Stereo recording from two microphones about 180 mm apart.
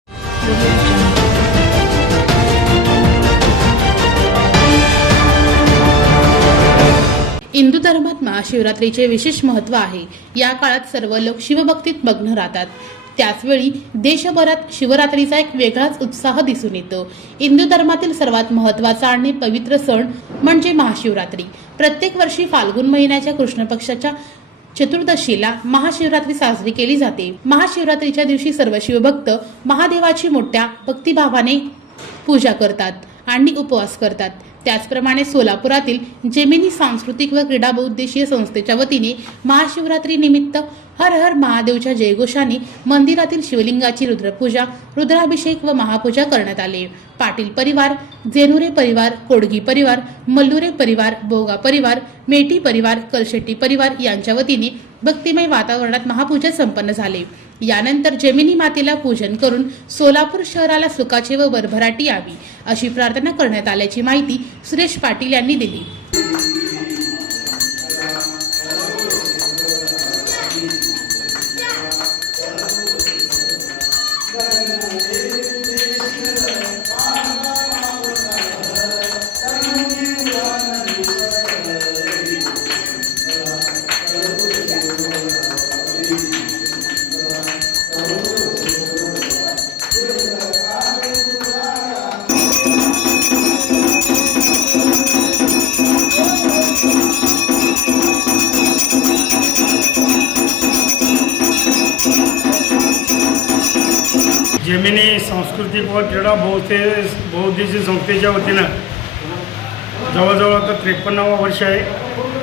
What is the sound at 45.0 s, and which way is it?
A woman's voice, 45° right (ahead or behind).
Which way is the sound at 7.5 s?
50° right (ahead or behind).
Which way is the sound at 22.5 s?
40° right (ahead or behind).